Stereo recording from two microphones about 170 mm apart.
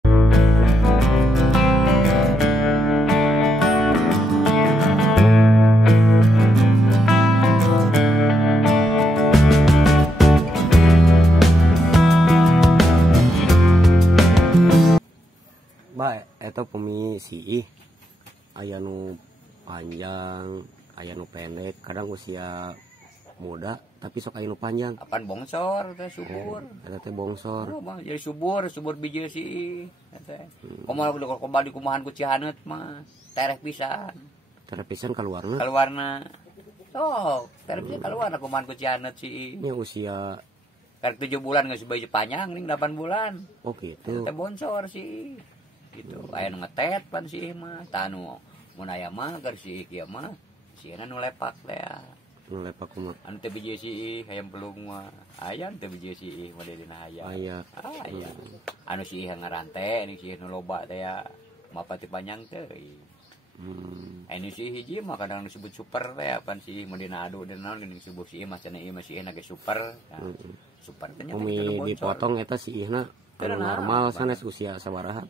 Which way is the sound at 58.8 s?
30° left (ahead or behind).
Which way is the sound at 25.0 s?
30° left (ahead or behind).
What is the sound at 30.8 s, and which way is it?
A man's voice, 25° left (ahead or behind).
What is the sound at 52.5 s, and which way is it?
Speech, 30° right (ahead or behind).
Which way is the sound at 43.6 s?
30° right (ahead or behind).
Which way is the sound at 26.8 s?
25° right (ahead or behind).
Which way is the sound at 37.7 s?
25° left (ahead or behind).